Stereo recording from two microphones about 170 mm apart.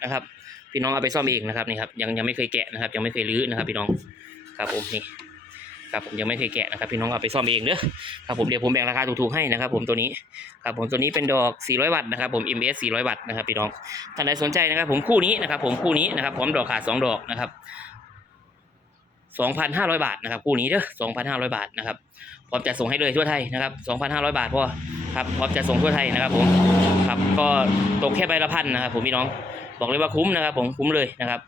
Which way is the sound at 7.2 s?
30° right (ahead or behind).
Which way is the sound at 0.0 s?
15° right (ahead or behind).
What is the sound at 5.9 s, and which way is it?
Speech, 10° right (ahead or behind).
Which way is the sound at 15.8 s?
5° right (ahead or behind).